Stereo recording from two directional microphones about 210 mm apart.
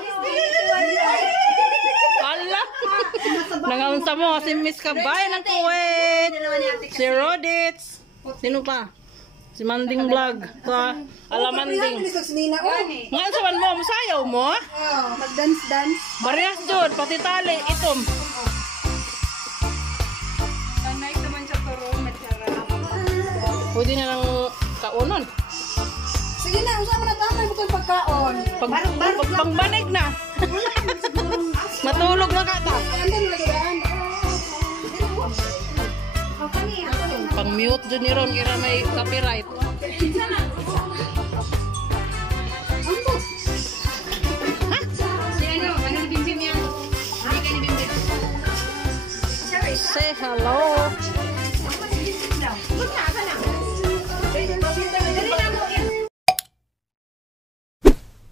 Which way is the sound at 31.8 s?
10° left (ahead or behind).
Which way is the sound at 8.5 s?
15° right (ahead or behind).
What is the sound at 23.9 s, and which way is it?
Speech, 5° left (ahead or behind).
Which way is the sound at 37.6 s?
10° right (ahead or behind).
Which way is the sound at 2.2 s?
5° right (ahead or behind).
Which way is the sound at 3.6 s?
Centre (ahead or behind).